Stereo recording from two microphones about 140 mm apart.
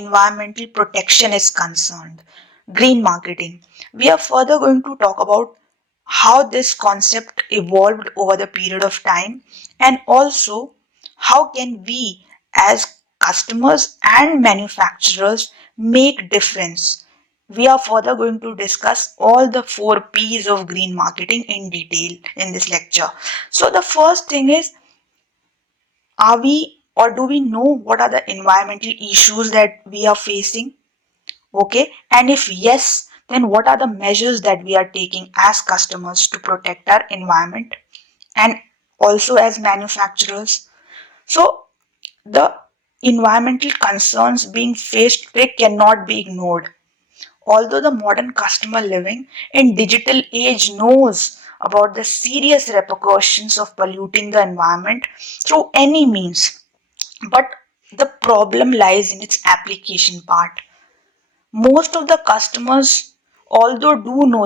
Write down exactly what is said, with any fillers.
environmental protection is concerned. Green marketing. We are further going to talk about how this concept evolved over the period of time, and also how can we as customers and manufacturers make difference. We are further going to discuss all the four P's of green marketing in detail in this lecture. So the first thing is, are we or do we know what are the environmental issues that we are facing? Okay, and if yes, then what are the measures that we are taking as customers to protect our environment and also as manufacturers? So the environmental concerns being faced today cannot be ignored. Although the modern customer living in digital age knows about the serious repercussions of polluting the environment through any means, but the problem lies in its application part. Most of the customers, although do know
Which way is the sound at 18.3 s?
30° right (ahead or behind).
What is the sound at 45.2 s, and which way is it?
Speech, 40° right (ahead or behind).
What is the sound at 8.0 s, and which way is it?
Speech, 10° right (ahead or behind).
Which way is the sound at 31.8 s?
25° right (ahead or behind).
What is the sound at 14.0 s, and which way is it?
Speech, 20° right (ahead or behind).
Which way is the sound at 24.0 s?
10° right (ahead or behind).